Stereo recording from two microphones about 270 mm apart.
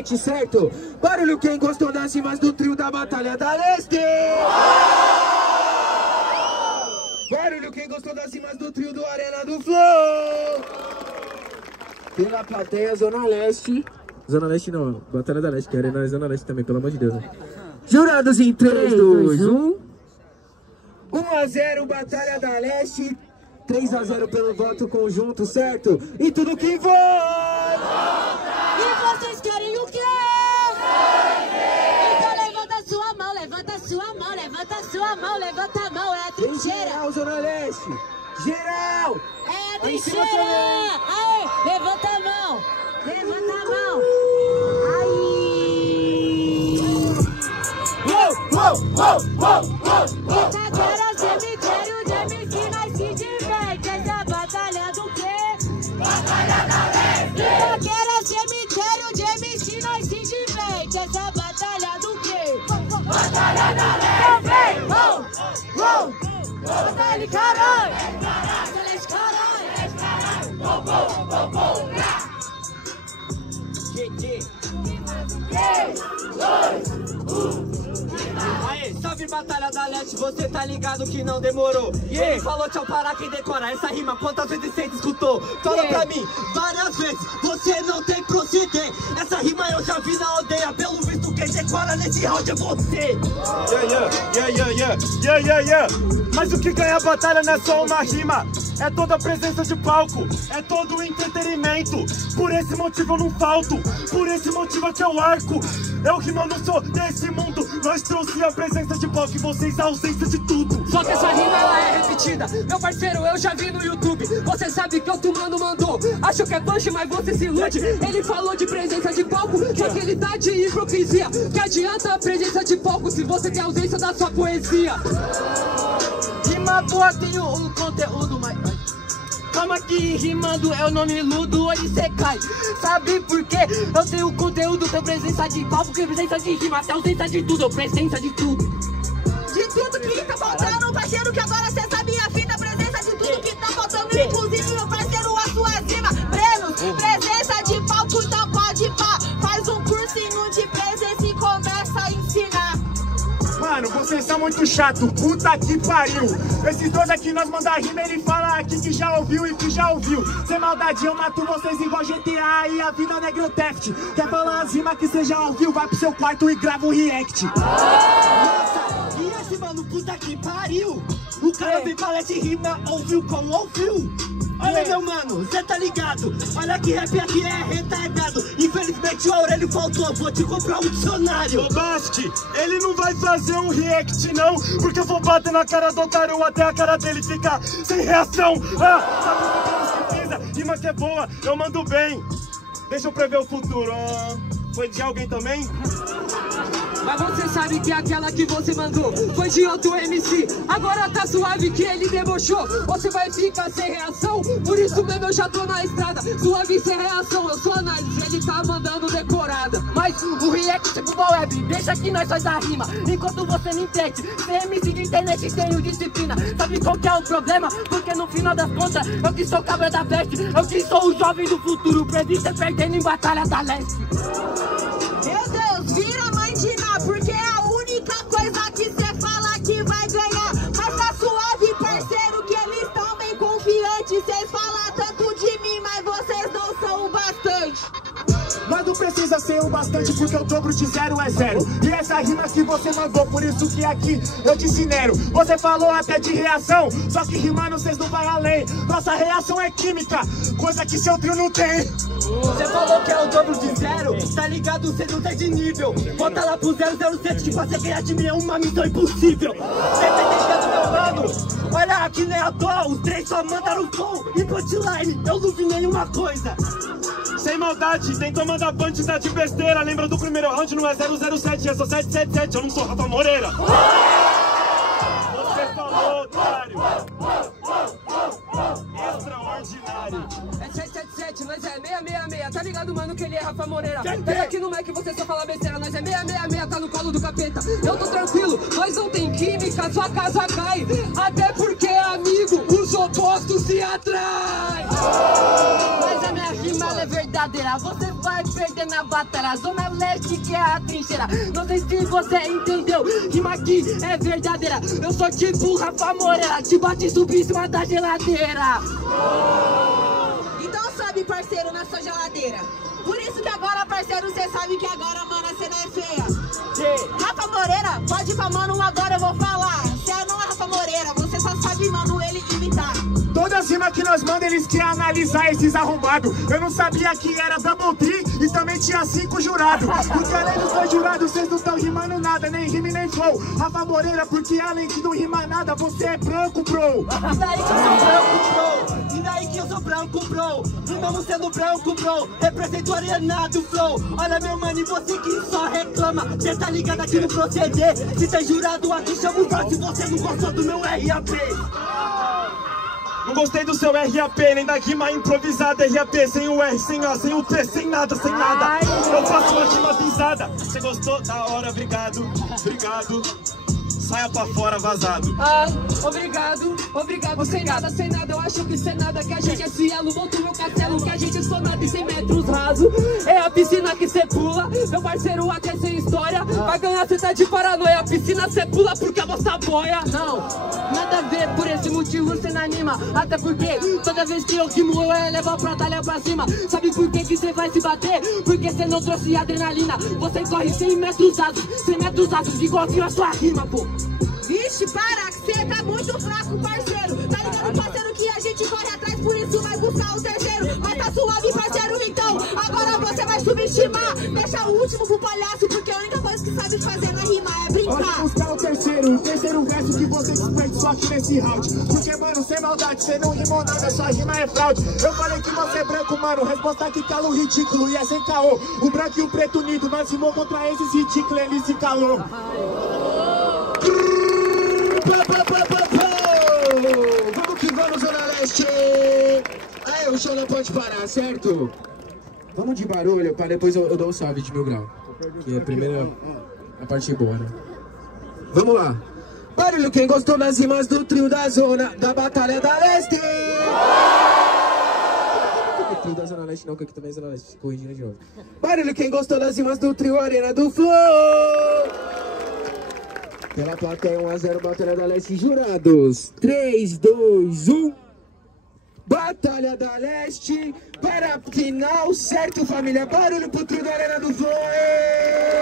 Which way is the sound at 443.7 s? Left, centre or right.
Centre.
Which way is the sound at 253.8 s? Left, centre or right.
Centre.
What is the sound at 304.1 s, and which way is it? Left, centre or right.
Speech, centre.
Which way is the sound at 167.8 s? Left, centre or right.
Right.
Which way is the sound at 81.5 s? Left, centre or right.
Centre.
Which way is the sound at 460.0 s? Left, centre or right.
Right.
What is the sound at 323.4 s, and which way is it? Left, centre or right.
Speech, centre.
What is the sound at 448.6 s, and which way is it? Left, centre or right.
Speech, right.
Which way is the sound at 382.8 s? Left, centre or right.
Centre.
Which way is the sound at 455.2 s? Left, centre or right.
Left.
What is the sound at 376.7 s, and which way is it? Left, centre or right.
Speech, centre.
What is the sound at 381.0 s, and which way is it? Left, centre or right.
Speech, centre.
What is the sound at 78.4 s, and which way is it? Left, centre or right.
Music, centre.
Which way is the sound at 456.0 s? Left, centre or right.
Centre.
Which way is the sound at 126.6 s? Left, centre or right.
Centre.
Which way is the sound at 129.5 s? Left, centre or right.
Centre.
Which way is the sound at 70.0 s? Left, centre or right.
Right.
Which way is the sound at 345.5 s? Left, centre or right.
Centre.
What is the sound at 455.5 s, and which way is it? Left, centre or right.
Speech, left.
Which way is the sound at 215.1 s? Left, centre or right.
Centre.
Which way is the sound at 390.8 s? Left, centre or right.
Left.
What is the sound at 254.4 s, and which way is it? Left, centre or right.
Speech, centre.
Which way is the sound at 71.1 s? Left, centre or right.
Right.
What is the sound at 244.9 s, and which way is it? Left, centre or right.
Speech, centre.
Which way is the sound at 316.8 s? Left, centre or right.
Centre.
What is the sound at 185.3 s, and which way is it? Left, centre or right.
Music, centre.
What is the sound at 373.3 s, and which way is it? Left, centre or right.
Music, centre.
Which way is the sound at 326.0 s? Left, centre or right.
Centre.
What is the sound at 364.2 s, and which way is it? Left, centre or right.
Speech, centre.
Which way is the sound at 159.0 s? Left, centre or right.
Centre.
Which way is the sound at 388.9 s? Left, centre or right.
Left.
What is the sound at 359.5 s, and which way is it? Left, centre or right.
Speech, left.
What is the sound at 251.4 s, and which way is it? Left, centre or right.
Speech, centre.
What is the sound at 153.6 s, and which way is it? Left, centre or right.
Music, centre.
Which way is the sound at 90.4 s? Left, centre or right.
Centre.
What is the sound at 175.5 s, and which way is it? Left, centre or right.
Music, centre.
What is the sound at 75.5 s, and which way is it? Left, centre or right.
Music, right.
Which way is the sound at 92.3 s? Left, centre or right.
Centre.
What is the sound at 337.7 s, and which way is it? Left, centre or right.
Speech, right.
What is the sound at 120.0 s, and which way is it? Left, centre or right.
Music, centre.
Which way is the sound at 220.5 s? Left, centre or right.
Centre.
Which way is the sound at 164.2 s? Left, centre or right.
Centre.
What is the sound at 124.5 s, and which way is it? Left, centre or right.
Music, centre.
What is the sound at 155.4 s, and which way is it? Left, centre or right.
Music, centre.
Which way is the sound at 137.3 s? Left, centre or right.
Centre.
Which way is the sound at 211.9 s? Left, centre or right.
Centre.